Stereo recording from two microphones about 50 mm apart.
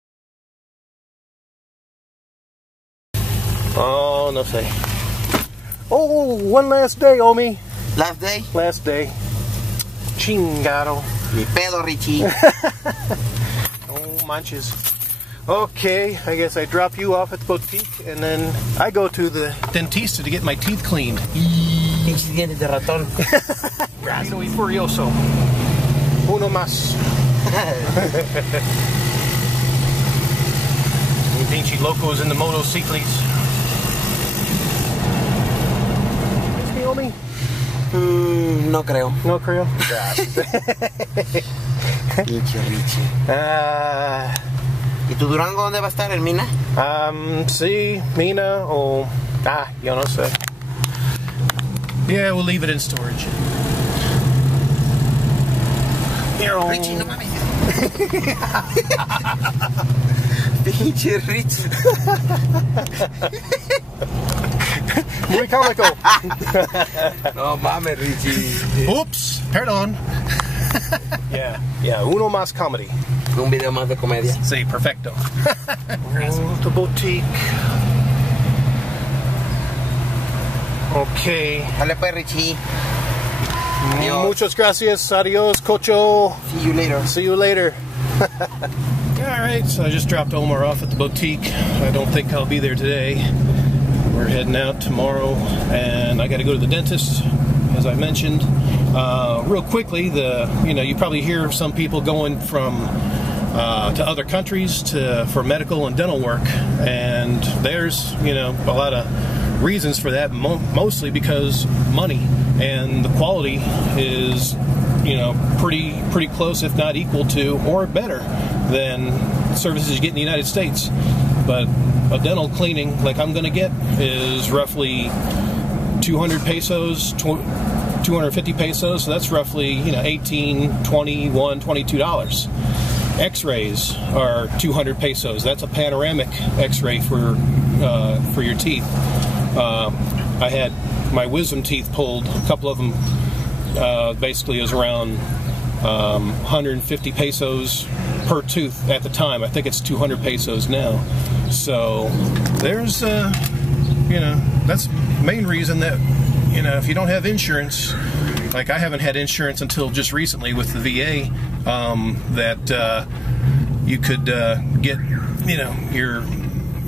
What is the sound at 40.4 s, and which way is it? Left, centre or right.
Speech, left.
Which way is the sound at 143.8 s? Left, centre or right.
Centre.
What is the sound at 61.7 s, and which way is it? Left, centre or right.
Speech, left.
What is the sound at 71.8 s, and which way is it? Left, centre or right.
Speech, left.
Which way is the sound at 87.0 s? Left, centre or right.
Left.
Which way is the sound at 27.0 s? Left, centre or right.
Centre.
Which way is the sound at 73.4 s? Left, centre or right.
Right.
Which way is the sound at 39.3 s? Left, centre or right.
Left.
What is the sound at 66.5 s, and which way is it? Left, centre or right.
Speech, left.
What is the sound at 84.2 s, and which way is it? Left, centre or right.
Speech, left.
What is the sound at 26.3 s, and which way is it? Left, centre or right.
Speech, left.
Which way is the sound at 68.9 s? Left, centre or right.
Centre.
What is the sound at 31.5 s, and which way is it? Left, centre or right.
Speech, right.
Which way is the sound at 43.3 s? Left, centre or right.
Left.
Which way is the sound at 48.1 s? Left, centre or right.
Left.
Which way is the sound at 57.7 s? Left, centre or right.
Centre.